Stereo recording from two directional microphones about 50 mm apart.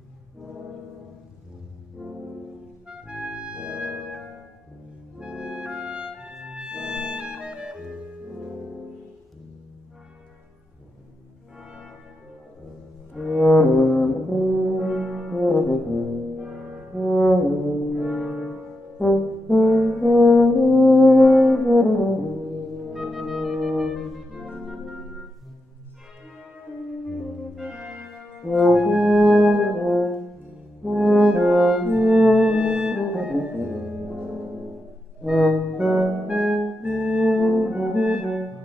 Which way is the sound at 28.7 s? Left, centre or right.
Centre.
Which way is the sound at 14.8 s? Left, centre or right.
Centre.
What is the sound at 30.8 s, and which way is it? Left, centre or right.
Brass instrument, centre.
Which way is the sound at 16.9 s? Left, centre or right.
Centre.